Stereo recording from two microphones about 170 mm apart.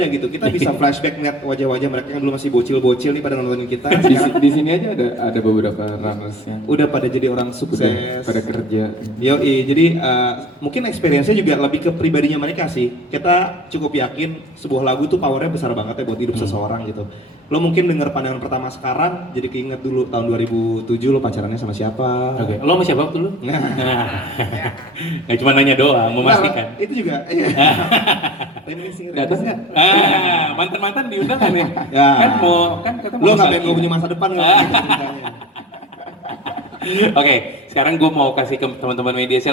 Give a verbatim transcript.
gitu, kita bisa flashback ngeliat wajah-wajah mereka yang dulu masih bocil-bocil nih pada nontonin kita. Di, di sini aja ada ada beberapa runners yang udah pada jadi orang sukses, udah pada kerja. Yoi, jadi uh, mungkin experience-nya juga lebih ke pribadinya mereka sih. Kita cukup yakin sebuah lagu tuh powernya besar banget ya buat hidup hmm. seseorang gitu. Lo mungkin denger pandangan pertama sekarang, jadi keinget dulu tahun dua ribu tujuh lo pacarannya sama siapa? Oke, okay. Lo sama siapa waktu lu? Nah, nggak cuma nanya doang, memastikan. Nah, itu juga. Iya. Datang nggak? Ah, mantan-mantan diundang kan nih? Ya. Kan mau, kan kata mau. Lo nggak pengen punya masa depan nggak? Oke, sekarang gue mau kasih ke teman-teman media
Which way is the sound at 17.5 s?
35° left (ahead or behind).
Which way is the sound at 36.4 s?
35° left (ahead or behind).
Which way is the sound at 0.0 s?
40° left (ahead or behind).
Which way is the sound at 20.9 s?
35° left (ahead or behind).